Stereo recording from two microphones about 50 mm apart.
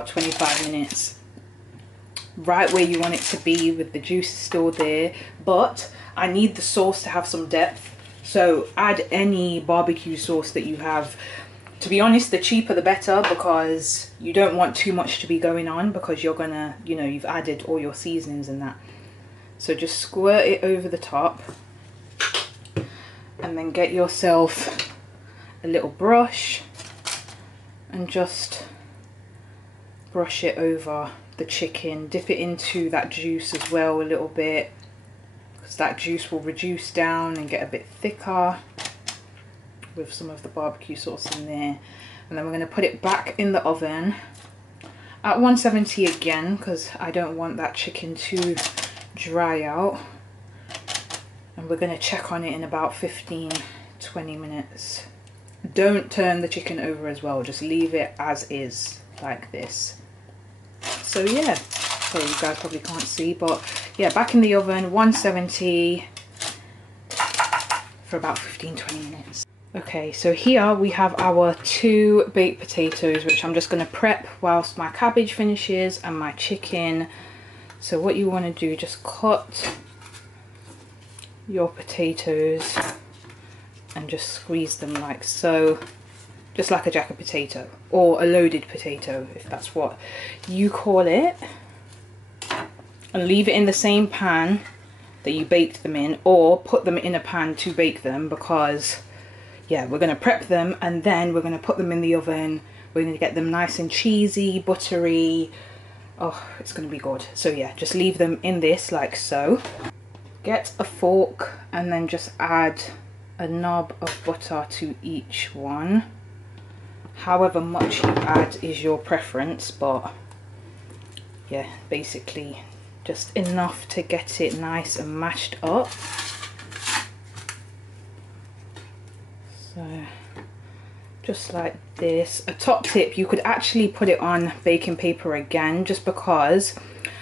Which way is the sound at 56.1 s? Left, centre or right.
Left.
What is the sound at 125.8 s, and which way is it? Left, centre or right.
Dishes, centre.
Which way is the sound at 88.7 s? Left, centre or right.
Left.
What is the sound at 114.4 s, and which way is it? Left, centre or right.
Speech, left.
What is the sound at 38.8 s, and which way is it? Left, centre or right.
Typewriter, centre.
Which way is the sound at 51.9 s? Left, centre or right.
Left.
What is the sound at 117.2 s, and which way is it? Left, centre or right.
Speech, centre.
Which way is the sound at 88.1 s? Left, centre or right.
Left.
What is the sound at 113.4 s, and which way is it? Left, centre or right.
Speech, centre.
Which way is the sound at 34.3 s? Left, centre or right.
Left.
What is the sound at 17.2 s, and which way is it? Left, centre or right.
Speech, left.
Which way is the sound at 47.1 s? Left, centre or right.
Centre.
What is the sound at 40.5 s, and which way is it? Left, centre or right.
Speech, centre.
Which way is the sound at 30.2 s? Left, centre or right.
Left.